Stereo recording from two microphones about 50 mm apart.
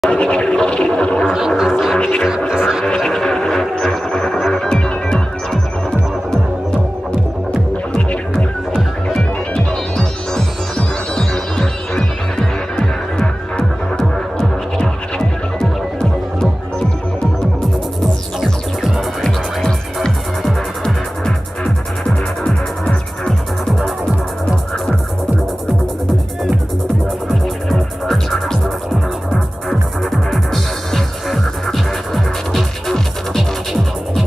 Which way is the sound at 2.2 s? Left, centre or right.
Centre.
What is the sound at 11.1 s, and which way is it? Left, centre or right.
Music, centre.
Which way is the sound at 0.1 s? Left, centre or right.
Left.